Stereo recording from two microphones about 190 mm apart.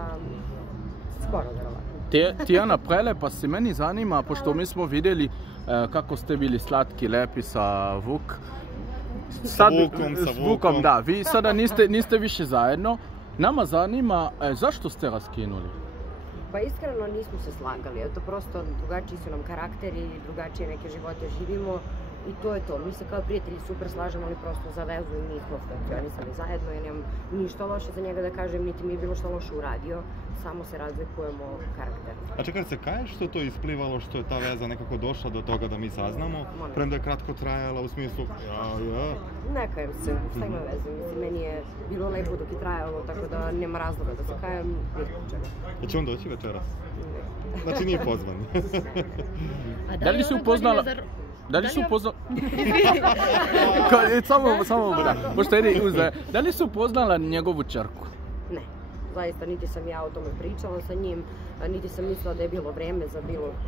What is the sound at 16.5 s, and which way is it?
Speech, 10° left (ahead or behind).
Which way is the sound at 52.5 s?
50° left (ahead or behind).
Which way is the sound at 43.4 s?
10° left (ahead or behind).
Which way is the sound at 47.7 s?
50° left (ahead or behind).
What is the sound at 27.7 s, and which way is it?
A woman's voice, 5° left (ahead or behind).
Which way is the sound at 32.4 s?
50° left (ahead or behind).